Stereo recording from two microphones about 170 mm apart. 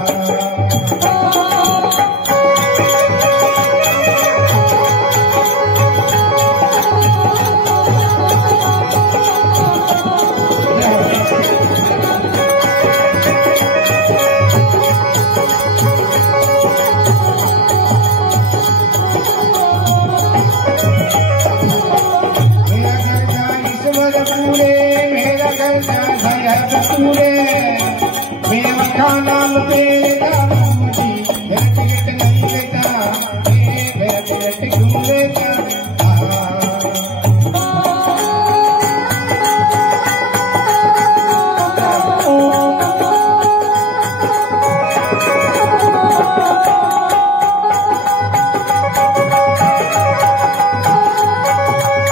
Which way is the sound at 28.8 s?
35° right (ahead or behind).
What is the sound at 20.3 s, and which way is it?
Music, 35° right (ahead or behind).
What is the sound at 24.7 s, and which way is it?
Music, 35° right (ahead or behind).